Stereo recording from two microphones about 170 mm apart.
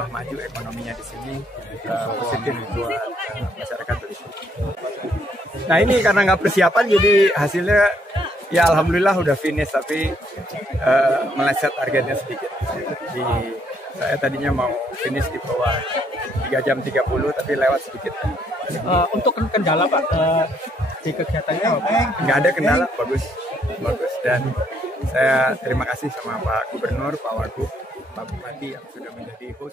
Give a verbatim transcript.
maju ekonominya di sini, uh, positif buat uh, masyarakat Belitung. Nah ini karena nggak persiapan jadi hasilnya ya alhamdulillah udah finish, tapi uh, meleset targetnya sedikit. Di, saya tadinya mau finish di bawah tiga jam tiga puluh tapi lewat sedikit. Uh, untuk kendala Pak uh, di kegiatannya nggak ada kendala, bagus bagus dan saya terima kasih sama Pak Gubernur, Pak Wagub, Pak Bupati yang sudah menjadi host.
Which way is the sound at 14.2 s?
5° right (ahead or behind).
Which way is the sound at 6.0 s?
Centre (ahead or behind).